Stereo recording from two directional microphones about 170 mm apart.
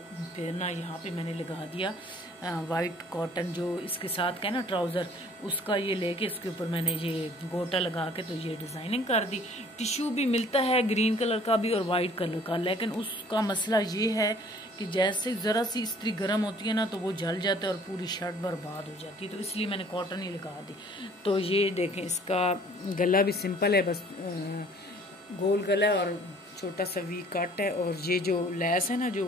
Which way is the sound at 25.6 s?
85° left.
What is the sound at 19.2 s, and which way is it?
A woman's voice, 35° left (ahead or behind).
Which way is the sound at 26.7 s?
65° left (ahead or behind).